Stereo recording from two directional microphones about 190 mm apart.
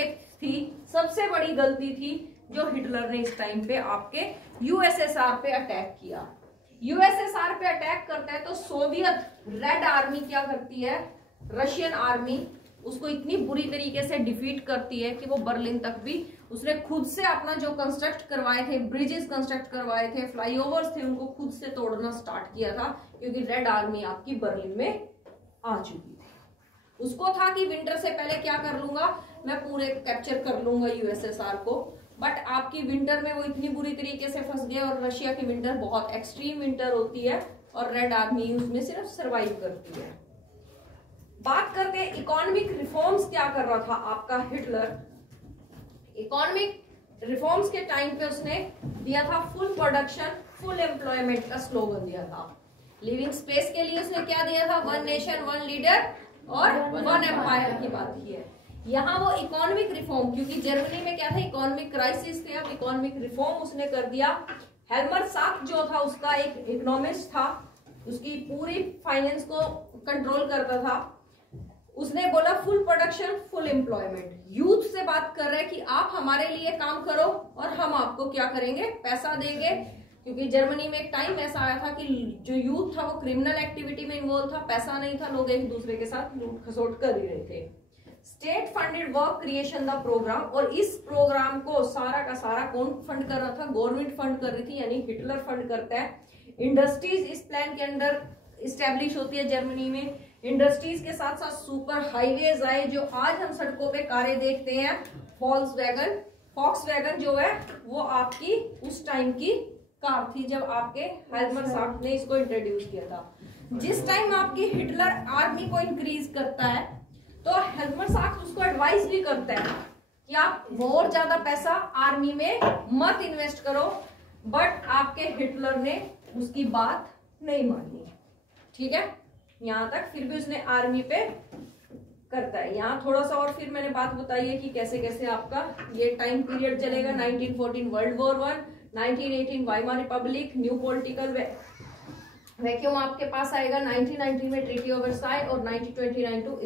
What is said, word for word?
थी सबसे बड़ी गलती थी जो हिटलर ने इस टाइम पे आपके यूएसएसआर पे अटैक किया। यूएसएसआर पे अटैक करता है तो सोवियत रेड आर्मी क्या करती है, रशियन आर्मी उसको इतनी बुरी तरीके से डिफीट करती है कि वो बर्लिन तक भी उसने खुद से अपना जो कंस्ट्रक्ट करवाए थे, ब्रिजेस कंस्ट्रक्ट करवाए थे, फ्लाईओवर्स थे, उनको खुद से तोड़ना स्टार्ट किया था क्योंकि रेड आर्मी आपकी बर्लिन में आ चुकी थी। उसको था कि विंटर से पहले क्या कर लूंगा, मैं पूरे कैप्चर कर लूंगा यूएसएसआर को, बट आपकी विंटर में वो इतनी बुरी तरीके से फंस गए और रशिया की विंटर बहुत एक्सट्रीम विंटर होती है और रेड आर्मी उसमें सिर्फ सर्वाइव करती है। बात करते हैं इकोनॉमिक रिफॉर्म्स क्या कर रहा था आपका हिटलर। इकोनॉमिक रिफॉर्म्स के टाइम पे उसने दिया था फुल प्रोडक्शन फुल एम्प्लॉयमेंट का स्लोगन दिया था। लिविंग स्पेस के लिए उसने क्या दिया था, वन नेशन वन लीडर और वन एम्पायर की बात की है। यहाँ वो इकोनॉमिक रिफॉर्म, क्योंकि जर्मनी में क्या था, इकोनॉमिक क्राइसिस थे, अब इकोनॉमिक रिफॉर्म उसने कर दिया। हेल्मर साक जो था उसका एक इकोनॉमिस्ट था, उसकी पूरी फाइनेंस को कंट्रोल करता था। उसने बोला full production full employment. Youth से बात कर रहे हैं कि आप हमारे लिए काम करो और हम आपको क्या करेंगे, पैसा देंगे, क्योंकि जर्मनी में एक टाइम ऐसा आया था कि जो यूथ था वो क्रिमिनल एक्टिविटी में इन्वॉल्व था, पैसा नहीं था, लोग एक दूसरे के साथ लूट खसोट कर ही रहे थे। State funded work creation the programme, और इस प्रोग्राम को सारा का सारा कौन फंड कर रहा था, गवर्नमेंट फंड कर रही थी, यानी हिटलर फंड करता है। इंडस्ट्रीज इस प्लान के अंदर इस्टेब्लिश होती है जर्मनी में। इंडस्ट्रीज के साथ साथ सुपर हाईवेज आए, जो आज हम सड़कों पे कारें देखते हैं, वॉल्क्सवैगन वॉक्सवैगन जो है वो आपकी उस टाइम की कार थी जब आपके हेल्मर साक ने इसको इंट्रोड्यूस किया था। जिस टाइम आपकी हिटलर आर्मी को इंक्रीज करता है तो हेल्मर साक उसको एडवाइस भी करता है कि आप और ज्यादा पैसा आर्मी में मत इन्वेस्ट करो, बट आपके हिटलर ने उसकी बात नहीं मानी। ठीक है, यहां तक फिर भी उसने आर्मी पे करता है। यहाँ थोड़ा सा और फिर मैंने बात बताई है कि कैसे कैसे आपका ये टाइम पीरियड चलेगा। Nineteen fourteen world war one, nineteen eighteen Weimar Republic, new political vacuum आपके पास आएगा, नाइनटीन नाइनटीन में ट्रीटी ऑफ वर्साइल्स और नाइनटीन ट्वेंटी नाइन टू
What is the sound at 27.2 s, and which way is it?
A woman's voice, 25° left (ahead or behind).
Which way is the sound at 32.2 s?
25° left (ahead or behind).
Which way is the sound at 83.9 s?
25° left (ahead or behind).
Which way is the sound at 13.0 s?
5° right (ahead or behind).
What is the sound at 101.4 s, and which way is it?
A woman's voice, 20° left (ahead or behind).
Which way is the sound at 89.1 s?
15° left (ahead or behind).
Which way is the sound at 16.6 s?
15° left (ahead or behind).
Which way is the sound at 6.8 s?
Centre (ahead or behind).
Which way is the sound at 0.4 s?
10° right (ahead or behind).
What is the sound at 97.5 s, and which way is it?
A woman's voice, 15° left (ahead or behind).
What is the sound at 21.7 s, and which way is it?
A woman's voice, 20° left (ahead or behind).